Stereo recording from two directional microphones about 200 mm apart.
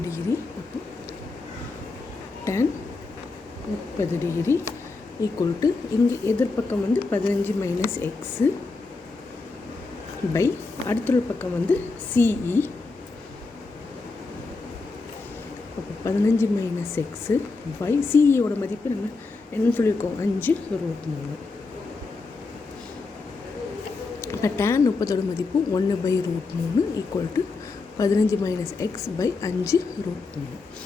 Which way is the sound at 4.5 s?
15° left (ahead or behind).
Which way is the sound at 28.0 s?
15° left (ahead or behind).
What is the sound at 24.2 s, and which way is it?
A woman's voice, 15° left (ahead or behind).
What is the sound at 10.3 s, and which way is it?
Speech, 15° left (ahead or behind).